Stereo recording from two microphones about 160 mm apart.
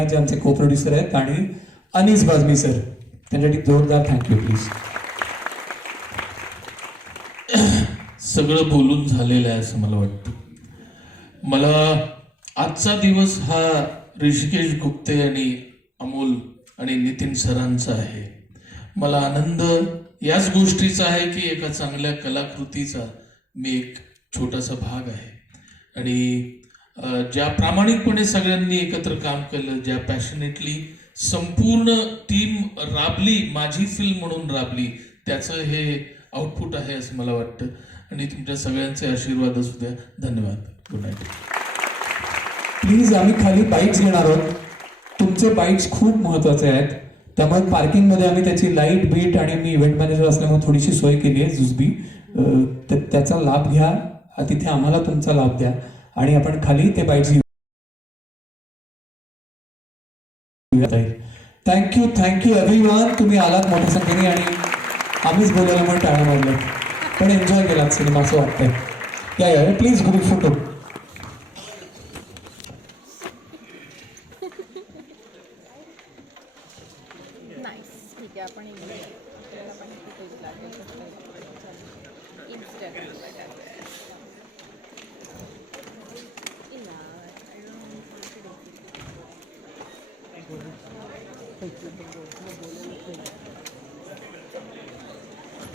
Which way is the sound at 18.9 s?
50° left (ahead or behind).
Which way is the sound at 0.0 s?
50° left (ahead or behind).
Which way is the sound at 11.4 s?
50° left (ahead or behind).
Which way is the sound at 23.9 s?
50° left (ahead or behind).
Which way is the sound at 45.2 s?
50° left (ahead or behind).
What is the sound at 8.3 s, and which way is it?
A man's voice, 50° left (ahead or behind).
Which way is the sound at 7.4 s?
50° left (ahead or behind).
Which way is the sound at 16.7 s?
50° left (ahead or behind).